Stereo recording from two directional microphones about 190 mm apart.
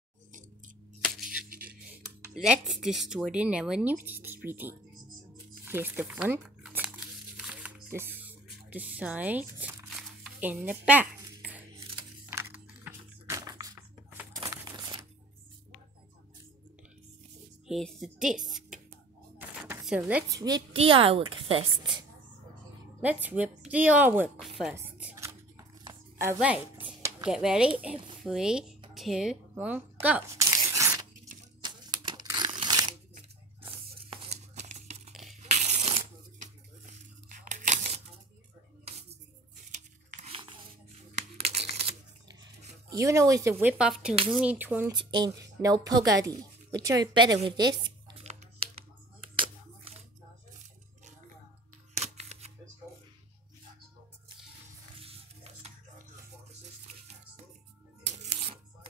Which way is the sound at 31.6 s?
25° right (ahead or behind).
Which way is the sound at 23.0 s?
10° right (ahead or behind).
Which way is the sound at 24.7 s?
15° right (ahead or behind).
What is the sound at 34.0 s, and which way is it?
Tearing, 30° right (ahead or behind).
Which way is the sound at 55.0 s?
30° right (ahead or behind).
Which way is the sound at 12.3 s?
10° right (ahead or behind).